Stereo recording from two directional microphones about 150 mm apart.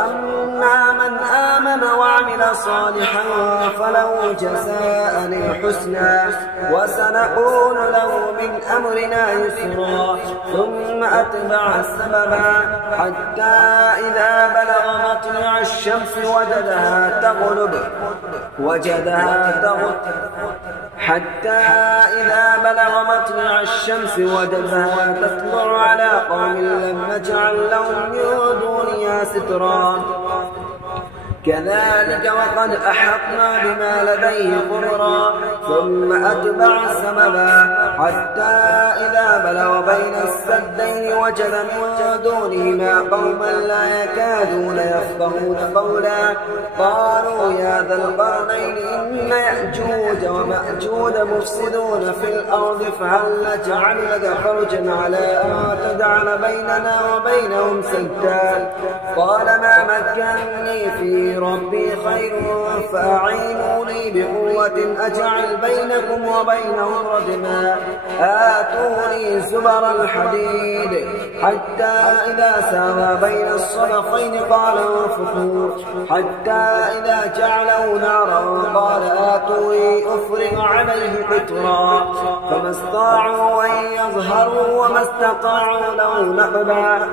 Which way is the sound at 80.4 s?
35° left (ahead or behind).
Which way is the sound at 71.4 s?
15° left (ahead or behind).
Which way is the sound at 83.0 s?
15° left (ahead or behind).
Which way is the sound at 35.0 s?
30° left (ahead or behind).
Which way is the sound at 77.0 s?
30° left (ahead or behind).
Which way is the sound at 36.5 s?
30° left (ahead or behind).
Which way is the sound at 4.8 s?
30° left (ahead or behind).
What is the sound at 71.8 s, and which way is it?
Music, 30° left (ahead or behind).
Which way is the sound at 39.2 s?
20° left (ahead or behind).